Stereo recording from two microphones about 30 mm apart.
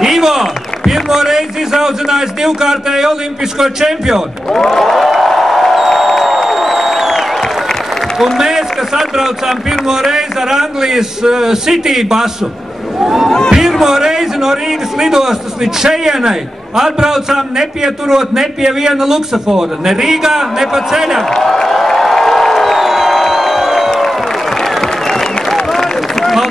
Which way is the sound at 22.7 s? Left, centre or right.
Centre.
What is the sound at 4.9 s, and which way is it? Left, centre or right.
Music, centre.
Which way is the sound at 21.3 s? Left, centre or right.
Left.